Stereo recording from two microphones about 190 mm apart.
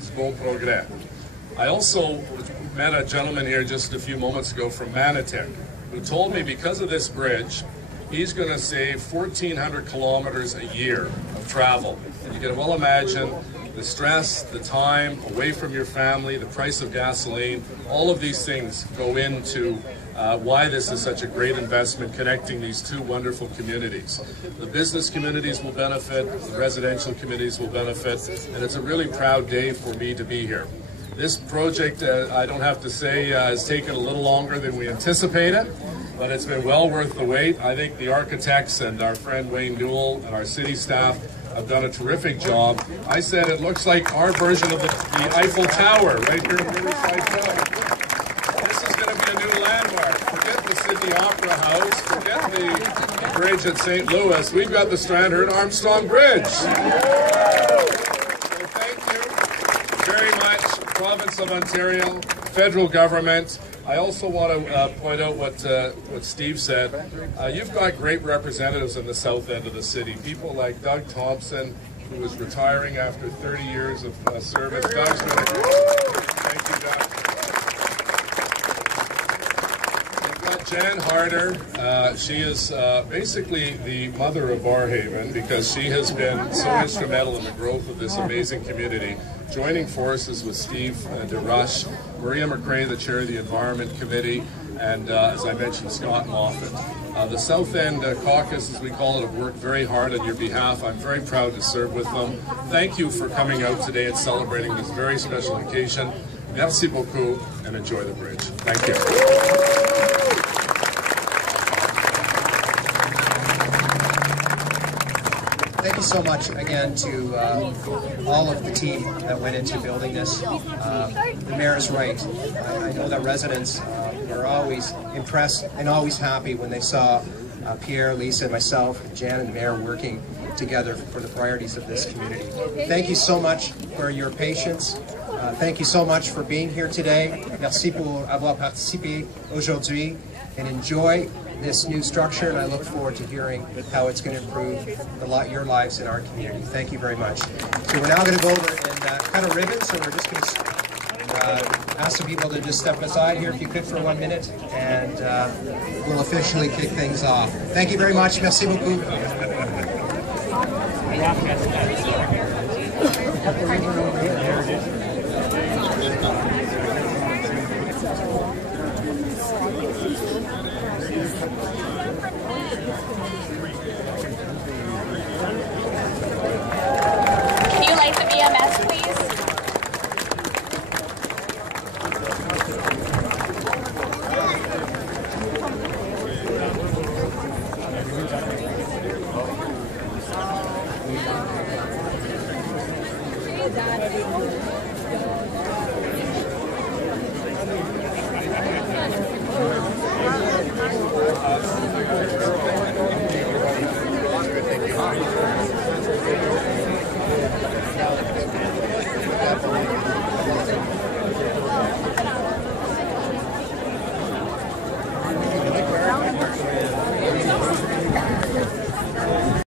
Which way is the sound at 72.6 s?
60° right (ahead or behind).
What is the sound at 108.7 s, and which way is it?
A man's voice, 60° right (ahead or behind).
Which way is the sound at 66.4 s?
60° right (ahead or behind).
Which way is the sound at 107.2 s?
60° right (ahead or behind).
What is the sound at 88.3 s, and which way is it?
A man's voice, 55° right (ahead or behind).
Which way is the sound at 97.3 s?
60° right (ahead or behind).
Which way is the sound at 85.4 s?
55° right (ahead or behind).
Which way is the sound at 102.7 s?
60° right (ahead or behind).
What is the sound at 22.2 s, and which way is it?
A man's voice, 55° right (ahead or behind).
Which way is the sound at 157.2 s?
55° right (ahead or behind).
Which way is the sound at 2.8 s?
60° right (ahead or behind).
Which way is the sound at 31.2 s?
60° right (ahead or behind).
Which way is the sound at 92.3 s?
55° right (ahead or behind).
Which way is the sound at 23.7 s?
60° right (ahead or behind).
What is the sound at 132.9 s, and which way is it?
Speech, 55° right (ahead or behind).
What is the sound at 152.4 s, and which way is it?
Speech, 55° right (ahead or behind).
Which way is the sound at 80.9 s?
60° right (ahead or behind).